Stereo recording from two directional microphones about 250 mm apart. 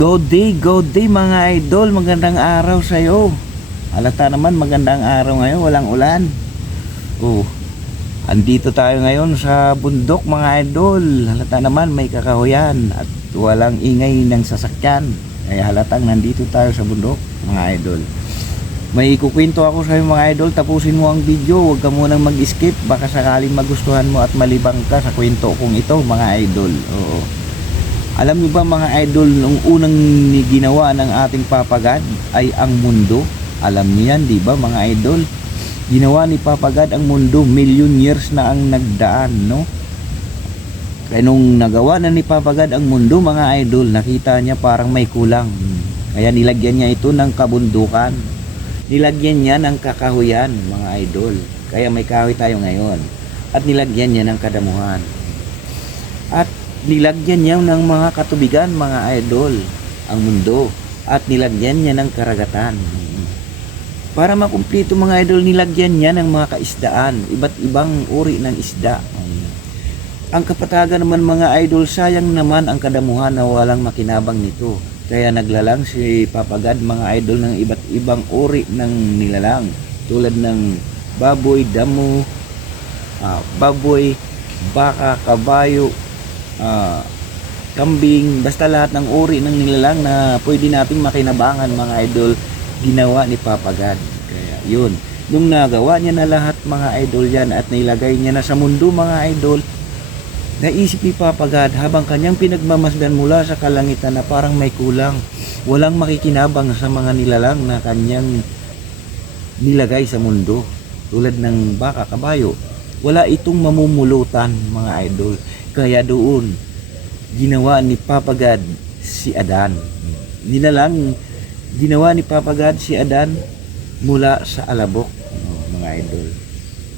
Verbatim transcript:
Good day, good day mga idol. Magandang araw sa'yo. Halata naman magandang araw ngayon, walang ulan. Oh, andito tayo ngayon sa bundok mga idol. Halata naman may kakahuyan at walang ingay ng sasakyan. Kaya halatang nandito tayo sa bundok mga idol. May ikukwento ako sa'yo mga idol. Tapusin mo ang video, huwag ka munang mag-skip. Baka sakaling magustuhan mo at malibang ka sa kwento kong ito mga idol. Oo. Alam niyo ba mga idol, nung unang ginawa ng ating Papa God ay ang mundo? Alam niyo yan, di ba mga idol? Ginawa ni Papa God ang mundo, million years na ang nagdaan, no? Kaya nung nagawa na ni Papa God ang mundo mga idol, nakita niya parang may kulang. Kaya nilagyan niya ito ng kabundukan. Nilagyan niya ng kakahuyan mga idol. Kaya may kahoy tayo ngayon. At nilagyan niya ng kadamuhan. At nilagyan niya ng mga katubigan mga idol ang mundo, at nilagyan niya ng karagatan. Para makumpleto mga idol, nilagyan niya ng mga kaisdaan, iba't ibang uri ng isda. Ang kapatagan naman mga idol, sayang naman ang kadamuhan na walang makinabang nito. Kaya naglalang si Papa God mga idol ng iba't ibang uri ng nilalang, tulad ng baboy, damo, uh, baboy, baka, kabayo, Uh, kambing, basta lahat ng uri ng nilalang na pwede nating makinabangan mga idol, ginawa ni Papa God. Kaya yun, nung nagawa niya na lahat mga idol yan at nilagay niya na sa mundo mga idol, naisip ni Papa God habang kanyang pinagmamasdan mula sa kalangitan na parang may kulang, walang makikinabang sa mga nilalang na kanyang nilagay sa mundo, tulad ng baka, kabayo. Wala itong mamumulutan mga idol. Kaya doon ginawa ni Papa God si Adan. Nilalang ginawa ni Papa God si Adan mula sa alabok, mga idol.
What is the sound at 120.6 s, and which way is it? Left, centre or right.
Speech, centre.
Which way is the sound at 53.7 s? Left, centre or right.
Centre.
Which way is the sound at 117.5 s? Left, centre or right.
Centre.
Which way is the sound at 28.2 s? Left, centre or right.
Centre.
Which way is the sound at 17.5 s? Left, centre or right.
Centre.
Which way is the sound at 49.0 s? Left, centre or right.
Centre.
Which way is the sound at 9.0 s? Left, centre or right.
Centre.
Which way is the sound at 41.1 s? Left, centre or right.
Centre.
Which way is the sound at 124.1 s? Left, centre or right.
Centre.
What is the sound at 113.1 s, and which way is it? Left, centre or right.
Speech, centre.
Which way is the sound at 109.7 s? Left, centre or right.
Centre.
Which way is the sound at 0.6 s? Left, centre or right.
Centre.